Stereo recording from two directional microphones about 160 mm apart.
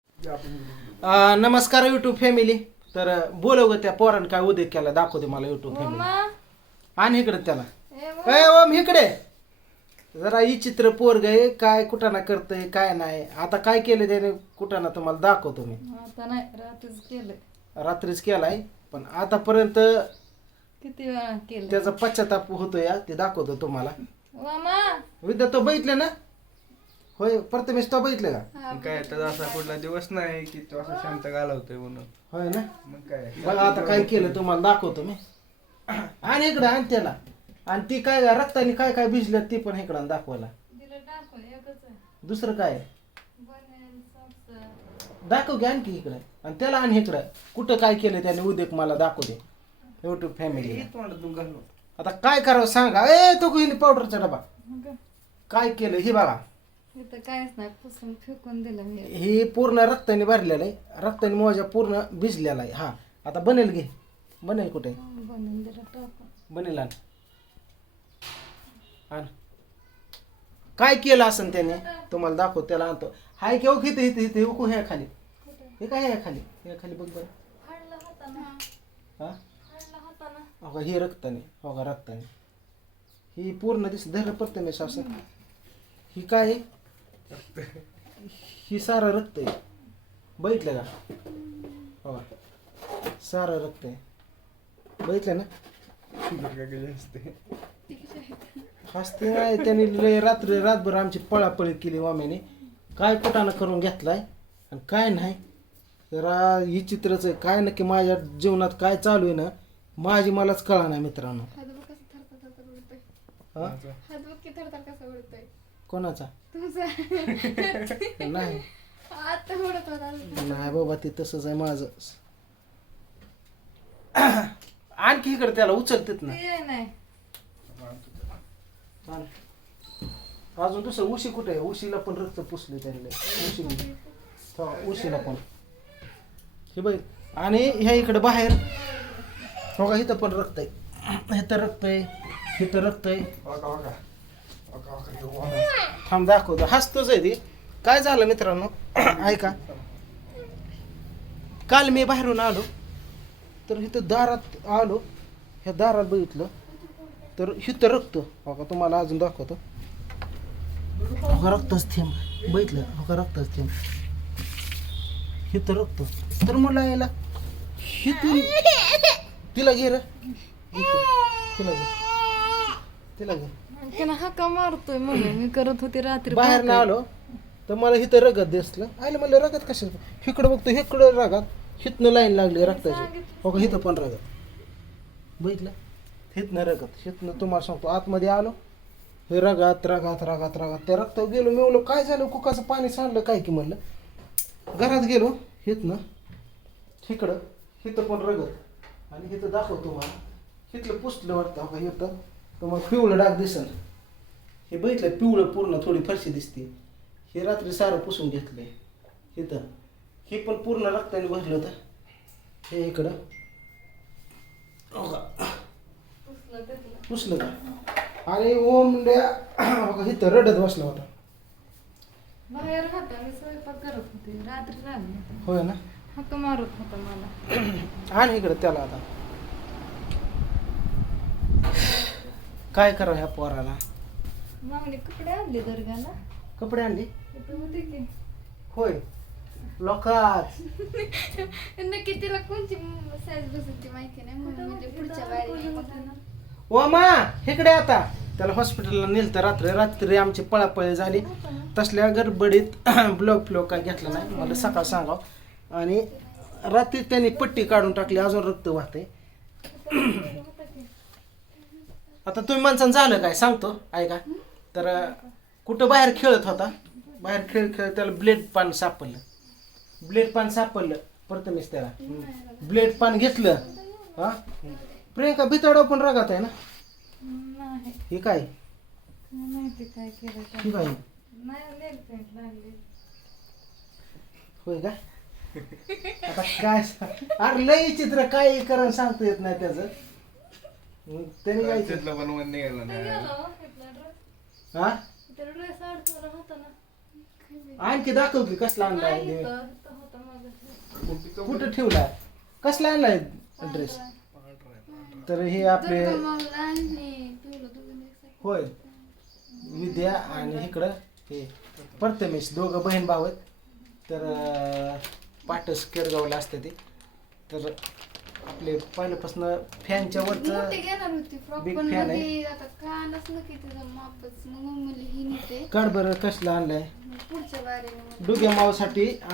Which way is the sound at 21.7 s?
15° left (ahead or behind).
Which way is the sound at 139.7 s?
25° left (ahead or behind).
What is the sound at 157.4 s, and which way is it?
Speech, 5° left (ahead or behind).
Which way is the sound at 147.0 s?
Centre (ahead or behind).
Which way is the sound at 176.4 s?
30° left (ahead or behind).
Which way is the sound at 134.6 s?
20° left (ahead or behind).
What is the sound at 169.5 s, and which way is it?
A man's voice, 25° left (ahead or behind).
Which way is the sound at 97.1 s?
20° left (ahead or behind).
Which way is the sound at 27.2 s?
20° left (ahead or behind).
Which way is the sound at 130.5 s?
15° left (ahead or behind).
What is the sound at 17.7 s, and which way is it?
Speech, 15° left (ahead or behind).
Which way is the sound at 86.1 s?
35° left (ahead or behind).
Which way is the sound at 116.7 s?
20° right (ahead or behind).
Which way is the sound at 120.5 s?
35° left (ahead or behind).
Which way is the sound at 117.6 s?
15° right (ahead or behind).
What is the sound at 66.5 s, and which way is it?
Speech, 10° left (ahead or behind).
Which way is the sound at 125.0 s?
10° left (ahead or behind).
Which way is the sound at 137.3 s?
Centre (ahead or behind).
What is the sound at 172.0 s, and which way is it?
Baby cry, 25° right (ahead or behind).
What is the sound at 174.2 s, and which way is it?
Speech, 40° left (ahead or behind).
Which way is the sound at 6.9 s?
5° left (ahead or behind).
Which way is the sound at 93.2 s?
40° left (ahead or behind).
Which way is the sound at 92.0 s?
40° left (ahead or behind).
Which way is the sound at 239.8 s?
15° left (ahead or behind).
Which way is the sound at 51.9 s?
5° left (ahead or behind).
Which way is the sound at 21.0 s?
Centre (ahead or behind).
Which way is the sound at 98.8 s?
45° left (ahead or behind).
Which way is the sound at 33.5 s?
20° left (ahead or behind).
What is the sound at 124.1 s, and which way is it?
Speech, 25° left (ahead or behind).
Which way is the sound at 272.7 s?
25° left (ahead or behind).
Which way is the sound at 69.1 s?
10° left (ahead or behind).